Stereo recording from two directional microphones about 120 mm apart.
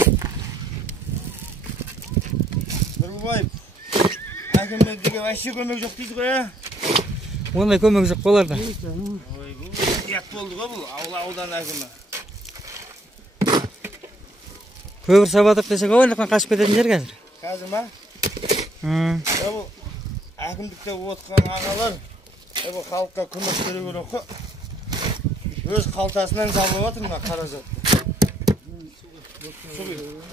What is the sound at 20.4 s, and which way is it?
Speech, 25° left (ahead or behind).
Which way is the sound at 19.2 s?
25° right (ahead or behind).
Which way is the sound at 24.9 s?
40° right (ahead or behind).